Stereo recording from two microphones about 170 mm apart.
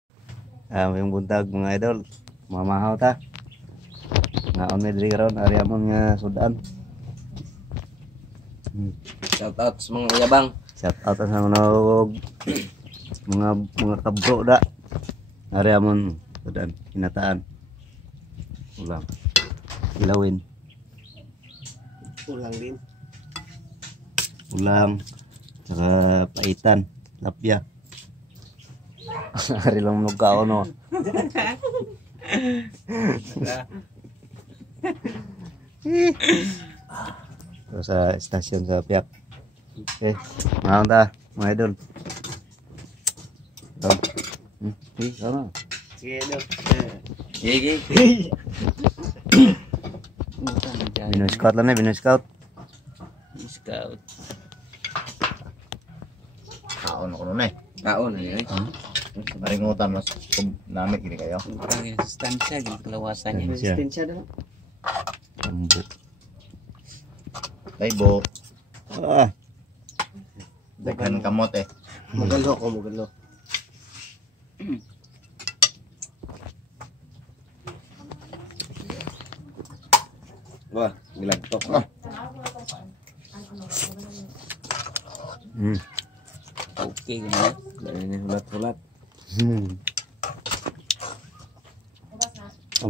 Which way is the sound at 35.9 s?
5° right (ahead or behind).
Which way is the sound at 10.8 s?
15° right (ahead or behind).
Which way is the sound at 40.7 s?
15° right (ahead or behind).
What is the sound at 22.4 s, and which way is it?
Speech, 45° right (ahead or behind).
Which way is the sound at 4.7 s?
20° right (ahead or behind).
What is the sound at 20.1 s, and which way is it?
Speech, 25° right (ahead or behind).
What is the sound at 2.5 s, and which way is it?
Speech, 15° right (ahead or behind).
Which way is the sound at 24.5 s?
45° right (ahead or behind).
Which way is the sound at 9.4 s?
35° right (ahead or behind).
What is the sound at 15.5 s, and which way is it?
Speech, 30° right (ahead or behind).